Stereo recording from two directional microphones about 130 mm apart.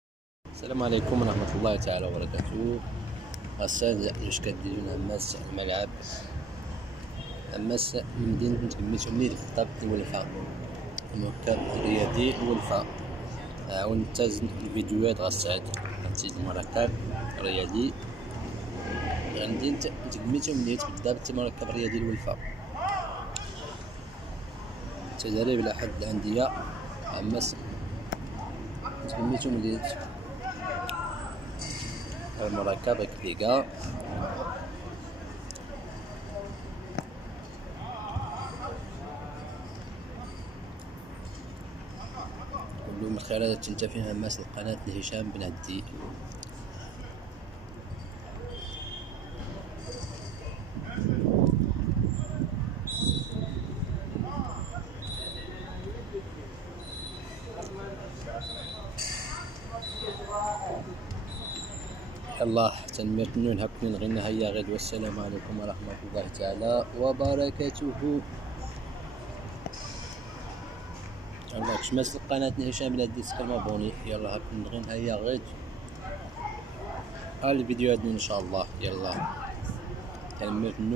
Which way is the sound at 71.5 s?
65° right (ahead or behind).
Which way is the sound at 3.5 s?
75° right (ahead or behind).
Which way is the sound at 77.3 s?
55° right (ahead or behind).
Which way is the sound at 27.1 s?
55° right (ahead or behind).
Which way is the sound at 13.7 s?
40° right (ahead or behind).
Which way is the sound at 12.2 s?
50° right (ahead or behind).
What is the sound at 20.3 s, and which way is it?
Speech, 65° right (ahead or behind).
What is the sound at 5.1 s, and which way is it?
Speech, 45° right (ahead or behind).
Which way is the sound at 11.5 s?
70° right (ahead or behind).